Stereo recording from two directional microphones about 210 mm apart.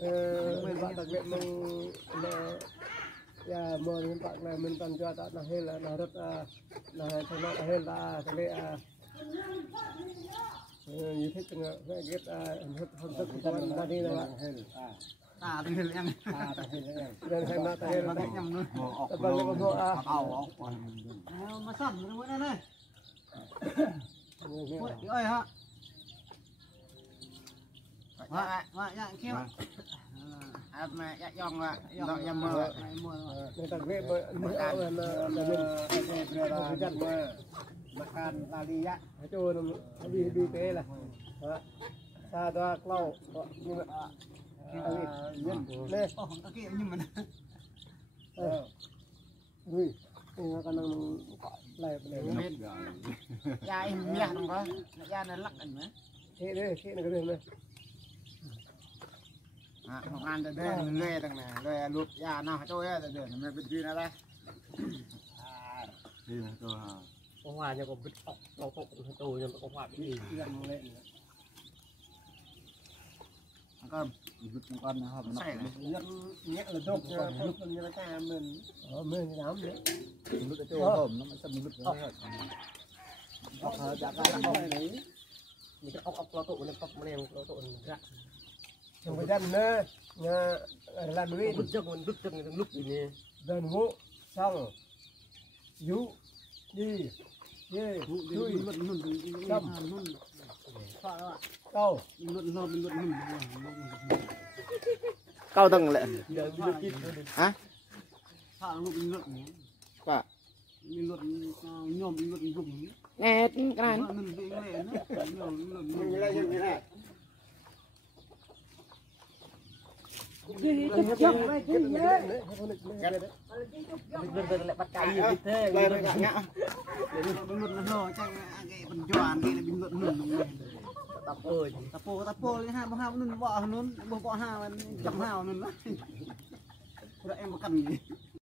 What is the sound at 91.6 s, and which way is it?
Speech, 5° right (ahead or behind).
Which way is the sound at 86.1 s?
5° right (ahead or behind).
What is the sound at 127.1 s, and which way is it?
Speech, 5° left (ahead or behind).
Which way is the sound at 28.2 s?
Centre (ahead or behind).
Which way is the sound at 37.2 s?
20° right (ahead or behind).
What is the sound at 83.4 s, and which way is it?
Speech, 25° right (ahead or behind).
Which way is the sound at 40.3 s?
10° left (ahead or behind).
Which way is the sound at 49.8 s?
5° right (ahead or behind).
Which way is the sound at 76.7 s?
25° right (ahead or behind).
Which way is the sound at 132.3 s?
5° left (ahead or behind).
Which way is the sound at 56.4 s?
10° left (ahead or behind).